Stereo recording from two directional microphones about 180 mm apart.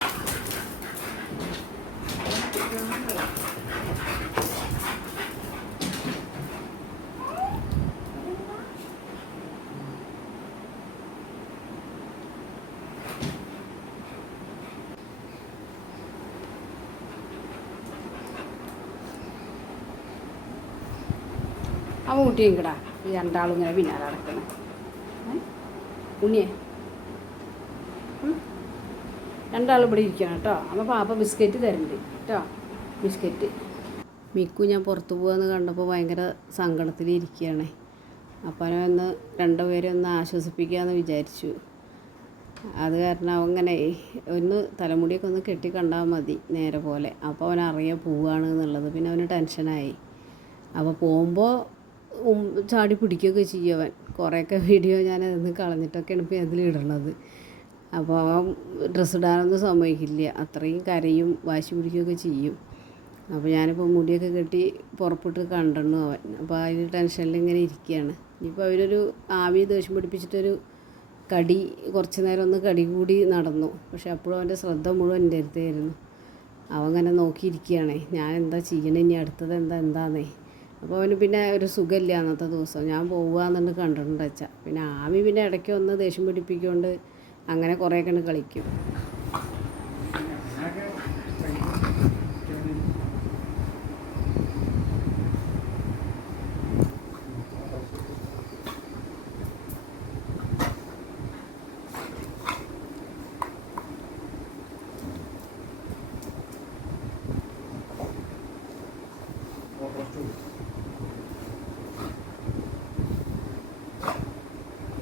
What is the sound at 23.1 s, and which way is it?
A woman's voice, centre (ahead or behind).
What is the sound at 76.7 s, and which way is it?
Speech, 45° right (ahead or behind).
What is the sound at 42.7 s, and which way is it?
Speech, 40° right (ahead or behind).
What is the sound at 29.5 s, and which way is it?
A woman's voice, 5° right (ahead or behind).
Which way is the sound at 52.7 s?
50° right (ahead or behind).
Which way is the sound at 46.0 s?
40° right (ahead or behind).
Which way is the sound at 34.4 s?
55° right (ahead or behind).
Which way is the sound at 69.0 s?
45° right (ahead or behind).